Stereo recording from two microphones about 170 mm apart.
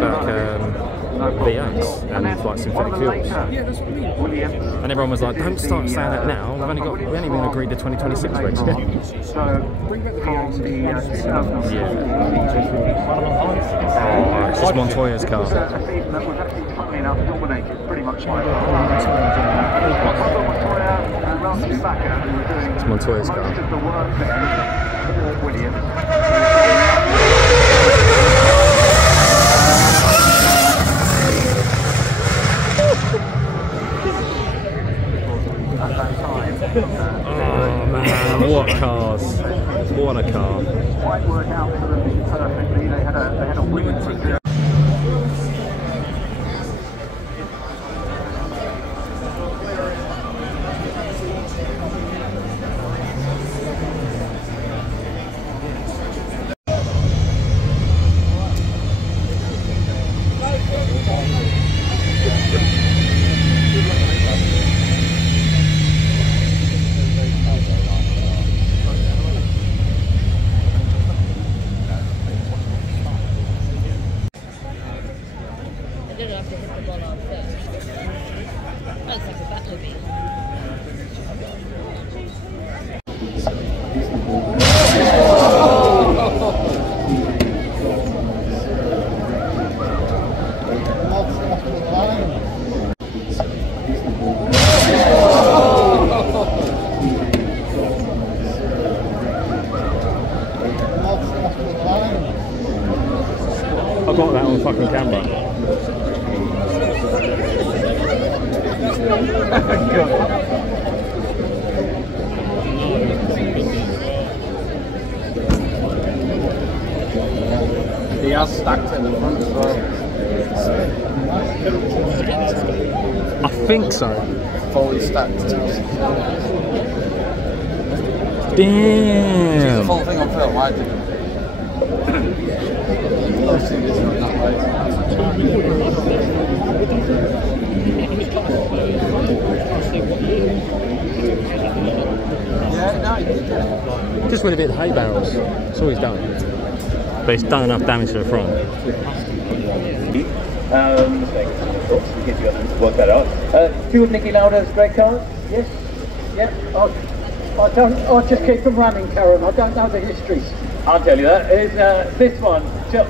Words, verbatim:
back um, V eights and like synthetic fuels. Yeah, that's what I mean. And everyone was like, don't start saying that now. We've only got, we only been agreed to twenty twenty-six regs. So bring back the V eights. Yeah. Oh, it's just Montoya's car. It's Montoya's car. Oh man, what cars! What a car! Quite work out for them perfectly. They had a they had a win. I got that on fucking camera. He has stacked in the front as well. I think so. Fully stacked. Damn. The full thing on film, I didn't. I've seen this on that way. Yeah, no, just with a bit of hay barrels. That's all he's done. But he's done enough damage to the front. Um, to give you a work that out. Uh, two of Nicky Lauda's great cars? Yes? Yeah? Oh, I don't, I just keep them running, Karen. I don't know the history. I'll tell you that. Is uh, this one.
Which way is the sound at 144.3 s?
20° left (ahead or behind).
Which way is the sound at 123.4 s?
15° left (ahead or behind).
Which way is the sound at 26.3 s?
10° left (ahead or behind).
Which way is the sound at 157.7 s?
40° right (ahead or behind).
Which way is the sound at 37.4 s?
5° left (ahead or behind).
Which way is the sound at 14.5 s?
40° left (ahead or behind).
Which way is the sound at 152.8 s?
45° right (ahead or behind).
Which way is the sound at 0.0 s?
10° left (ahead or behind).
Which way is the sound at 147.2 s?
10° left (ahead or behind).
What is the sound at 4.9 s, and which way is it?
Speech, 10° left (ahead or behind).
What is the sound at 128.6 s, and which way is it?
A man's voice, 10° left (ahead or behind).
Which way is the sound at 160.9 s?
40° right (ahead or behind).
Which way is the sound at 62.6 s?
90° left.